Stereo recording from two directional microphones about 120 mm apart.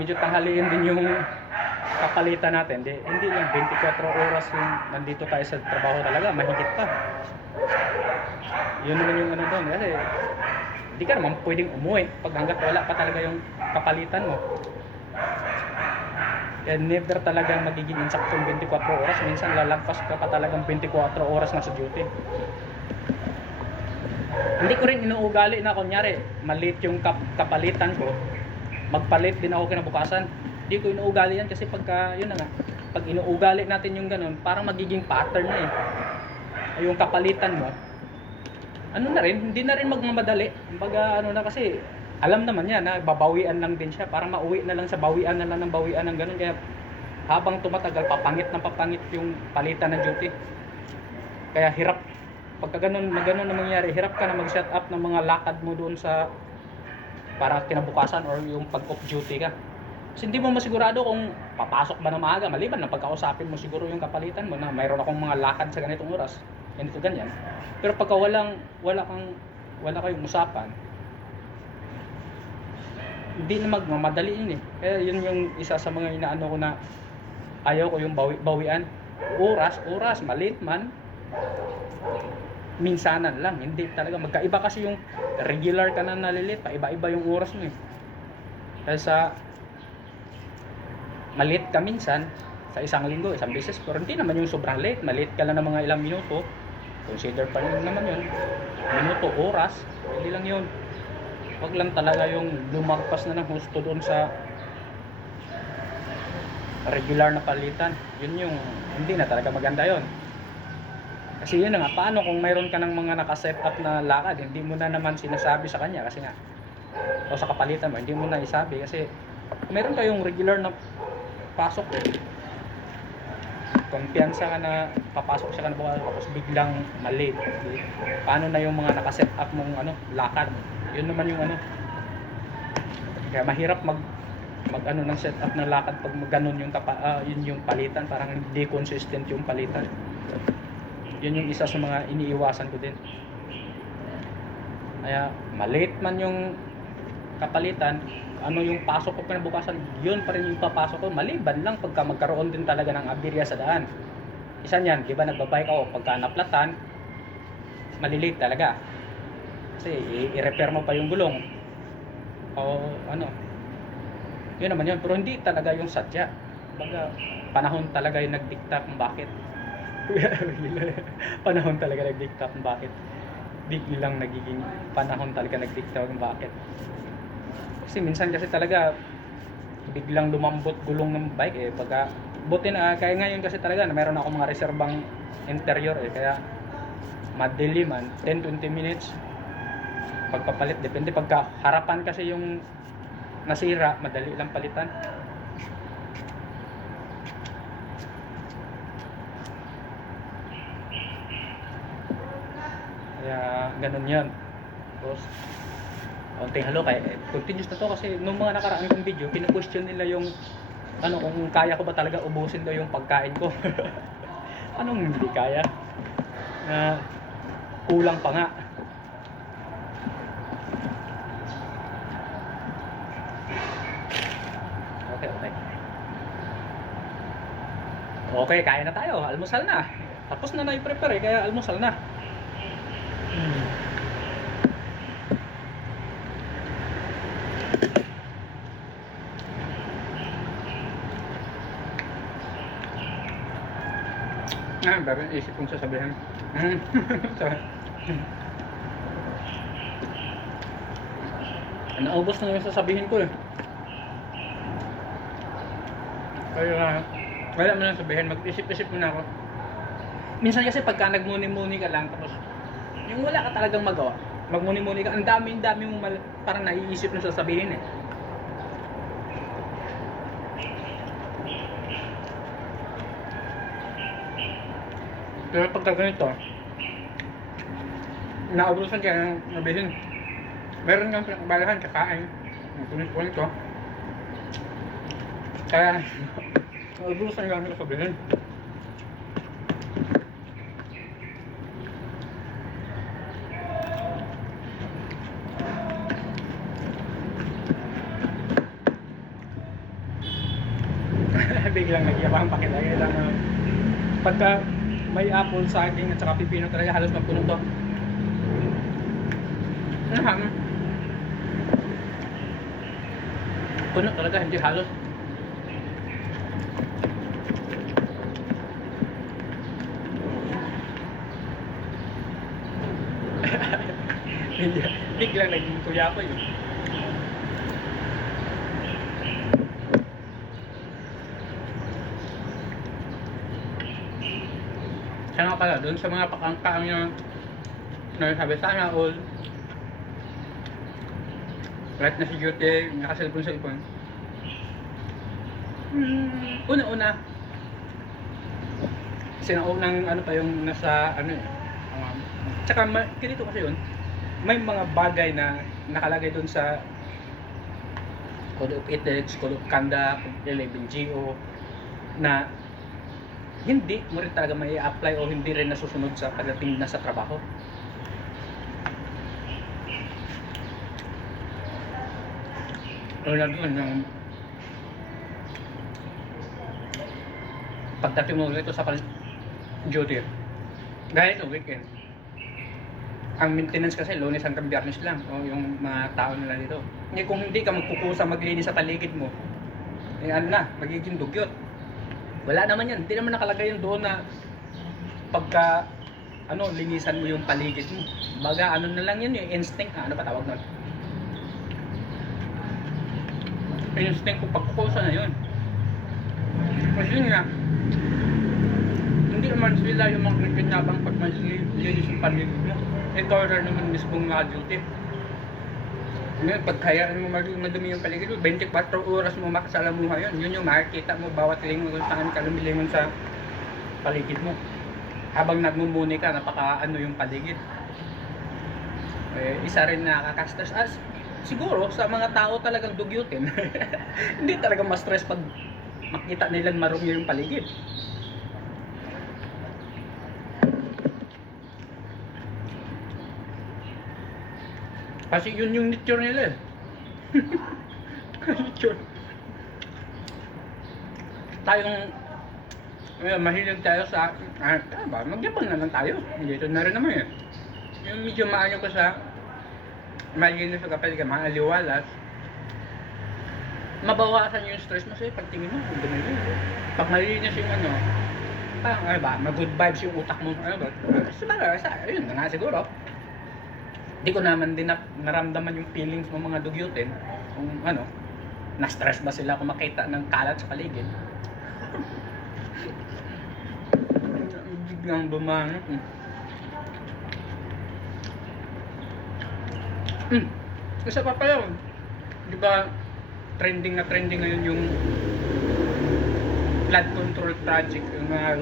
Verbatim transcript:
Medyo tanghaliin din yung kapalitan natin. Hindi, hindi lang twenty-four oras yung nandito tayo sa trabaho talaga. Mahigit pa. Yun naman yung ano doon. Kasi hindi ka naman pwedeng umuwi pag hanggat wala pa talaga yung kapalitan mo. Kaya never talagang magiging insaktong twenty-four oras. Minsan lalagpas ka pa talagang twenty-four oras na sa duty. Hindi ko rin inuugali na kunyari maliit yung kap kapalitan ko, magpalit din ako kinabukasan. Hindi ko inuugali yan kasi pagka yun na nga, pag inuugali natin yung ganun, parang magiging pattern na eh. Yung kapalitan mo, ano na rin, hindi na rin magmamadali. Kumbaga ano na kasi, alam naman yan na babawian lang din siya. Parang mauwi na lang sa bawian na lang ng bawian ng ganun. Kaya habang tumatagal, papangit ng papangit yung palitan ng duty. Kaya hirap. Pagka ganun, ganun na mangyari, hirap ka na mag-set up ng mga lakad mo doon sa para kinabukasan or yung pag-off duty ka. Kasi hindi mo masigurado kung papasok ba na maaga. Maliban na pagkausapin mo siguro yung kapalitan mo na mayroon akong mga lakad sa ganitong oras. Ganito ganyan. Pero pagka walang, wala kang, wala kayong usapan, hindi na magmamadali yun eh. Kaya yun yung isa sa mga inaano ko na ayaw ko yung bawi, bawian. Oras, oras, maliit man. Minsanan lang, hindi talaga magkaiba kasi yung regular ka na nalilit, paiba-iba yung oras mo eh. Kasi sa maliit ka minsan sa isang linggo, isang beses, pero hindi naman yung sobrang late, maliit ka lang ng mga ilang minuto, consider pa rin naman yun, minuto, oras, hindi lang yun. Wag lang talaga yung lumagpas na ng husto doon sa regular na palitan, yun yung hindi na talaga maganda yun. Kasi yun na nga, paano kung mayroon ka ng mga nakaset up na lakad, hindi mo na naman sinasabi sa kanya kasi nga, o sa kapalitan mo, hindi mo na isabi kasi kung mayroon kayong regular na pasok eh, kumpiyansa ka na papasok siya ka na bukas, tapos biglang mali. Paano na yung mga nakaset up mong ano, lakad? Yun naman yung ano. Kaya mahirap mag mag ano ng set up ng lakad pag ganun yung kapa, uh, yun yung palitan, parang hindi consistent yung palitan. Yun yung isa sa mga iniiwasan ko din. Kaya malate man yung kapalitan, ano yung pasok ko kinabukasan, yun pa rin yung papasok ko. Maliban lang pagka magkaroon din talaga ng aberya sa daan. Isa niyan, di ba nagbabike ako, pagka naplatan, malilate talaga. Kasi i-repair mo pa yung gulong. O ano, yun naman yun. Pero hindi talaga yung sadya. Baga, panahon talaga yung nagdikta kung bakit. Panahon talaga nagdikta kung bakit. Biglang nagiging panahon talaga nagdikta kung bakit. Kasi minsan kasi talaga biglang lumambot gulong ng bike eh. Pagka, buti na, kaya ngayon kasi talaga na meron ako mga reserbang interior eh. Kaya madali man, ten to twenty minutes pagpapalit. Depende pagka harapan kasi yung nasira, madali lang palitan. Kaya ganun yun. Tapos konting halo kaya eh, continuous na to kasi nung mga nakaraan kong video, pinu-question nila yung ano kung kaya ko ba talaga ubusin daw yung pagkain ko. Anong hindi kaya? Na uh, kulang pa nga. Okay, okay. Okay, kaya na tayo. Almusal na. Tapos na na-prepare eh, kaya almusal na. Hmm. Ah, baru isip kong sasabihin. Naubos na yung sasabihin ko eh. Kaya nga, wala mo lang sabihin, mag-isip-isip muna ako. Minsan kasi pagka nagmuni-muni ka lang, tapos yung wala ka talagang magawa, magmuni-muni ka, ang dami-dami mong mal- parang naiisip na sasabihin eh. Pero pagka ganito, naubusan ka ng nabihin, meron kang pinakabalahan, kakain, punit-punit ko. Kaya, naubusan ka ng sabihin. Biglang nagyabang pakilagay lang uh, pagka may apple, saging at saka pipino talaga halos magpuno to. Ano? Puno talaga, hindi halos. Biglang naging kuya ko yun. Kaya nga pala, doon sa mga pakangkaang yung nasabi, sana all right na si Jute, nakaselfon sa ipon. Hmm, una-una sinaunang ano pa yung nasa ano eh um, tsaka ganito kasi yun, may mga bagay na nakalagay doon sa Code of Ethics, Code of Conduct, eleven G O na hindi mo rin talaga may apply o hindi rin nasusunod sa pagdating na sa trabaho. Wala doon yung pagdating mo rito sa duty dahil ito weekend, ang maintenance kasi Lunes hanggang Biyernes lang o yung mga tao nila dito. Hindi, kung hindi ka magkukusa maglinis sa paligid mo, eh ano na, magiging dugyot. Wala naman yan. Hindi naman nakalagay yun doon na pagka ano, linisan mo yung paligid mo. Baga ano na lang yun, yung instinct. Ah, ano pa tawag nun? Instinct kung pagkukusa na yun. Kasi yun nga, hindi naman sila yung mga nagkinabang pag linis yung paligid mo. Ikaw rin naman mismong nga-duty. Ngayon, pagkayaan mo madumi yung paligid mo, twenty-four oras mo makasalamuha yun. Yun yung makikita mo bawat lingon kung saan ka lumilingon sa paligid mo. Habang nagmumuni ka, napaka ano yung paligid. Eh, isa rin nakaka-stress. As, siguro, sa mga tao talagang dugyutin, hindi talaga ma-stress pag makita nilang marumi yung paligid. Kasi yun yung nature nila eh. Nature. Tayong eh, mahilig tayo sa ah, ba, magyabang na lang tayo. Dito na rin naman eh. Yung medyo maano ko sa malinis sa kapal ka, mga aliwalas, mabawasan yung stress mo sa'yo pag tingin mo, dumili. Pag malinis yung ano, parang ano ba, mag-good vibes yung utak mo, ano ba, sabagay, ayun na nga siguro. Hindi ko naman din na, naramdaman yung feelings ng mga dugyutin kung ano, na-stress ba sila kung makita ng kalat sa paligid. Biglang bumangot. Hmm. Isa pa pala yun. Di ba trending na trending ngayon yung flood control project, yung mga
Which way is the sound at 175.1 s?
25° right (ahead or behind).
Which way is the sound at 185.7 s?
25° right (ahead or behind).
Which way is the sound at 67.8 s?
25° right (ahead or behind).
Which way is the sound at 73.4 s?
30° right (ahead or behind).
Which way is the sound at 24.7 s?
25° right (ahead or behind).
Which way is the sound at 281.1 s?
35° right (ahead or behind).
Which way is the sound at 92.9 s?
25° right (ahead or behind).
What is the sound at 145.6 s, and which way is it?
Speech, 30° right (ahead or behind).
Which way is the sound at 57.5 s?
30° right (ahead or behind).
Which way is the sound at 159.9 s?
25° right (ahead or behind).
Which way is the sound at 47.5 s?
25° right (ahead or behind).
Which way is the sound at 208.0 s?
20° right (ahead or behind).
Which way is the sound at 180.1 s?
30° right (ahead or behind).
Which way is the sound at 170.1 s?
25° right (ahead or behind).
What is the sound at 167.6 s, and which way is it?
A man's voice, 30° right (ahead or behind).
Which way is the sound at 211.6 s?
25° right (ahead or behind).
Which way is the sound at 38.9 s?
25° right (ahead or behind).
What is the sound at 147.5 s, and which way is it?
Speech, 25° right (ahead or behind).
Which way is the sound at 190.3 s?
30° right (ahead or behind).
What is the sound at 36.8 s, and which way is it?
Speech, 25° right (ahead or behind).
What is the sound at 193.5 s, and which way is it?
Speech, 25° right (ahead or behind).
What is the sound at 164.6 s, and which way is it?
Speech, 25° right (ahead or behind).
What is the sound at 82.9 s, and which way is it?
A man's voice, 25° right (ahead or behind).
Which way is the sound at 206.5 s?
25° right (ahead or behind).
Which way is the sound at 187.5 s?
30° right (ahead or behind).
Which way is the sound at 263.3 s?
25° right (ahead or behind).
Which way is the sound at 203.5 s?
30° right (ahead or behind).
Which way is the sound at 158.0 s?
25° right (ahead or behind).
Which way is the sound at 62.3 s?
25° right (ahead or behind).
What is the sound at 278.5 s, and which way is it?
Speech, 35° right (ahead or behind).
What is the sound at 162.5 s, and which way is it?
Speech, 30° right (ahead or behind).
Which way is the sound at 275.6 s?
35° right (ahead or behind).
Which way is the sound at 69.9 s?
30° right (ahead or behind).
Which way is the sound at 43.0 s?
30° right (ahead or behind).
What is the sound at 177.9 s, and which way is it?
A man's voice, 20° right (ahead or behind).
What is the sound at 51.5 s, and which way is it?
A man's voice, 30° right (ahead or behind).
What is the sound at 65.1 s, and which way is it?
A man's voice, 25° right (ahead or behind).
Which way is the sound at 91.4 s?
25° right (ahead or behind).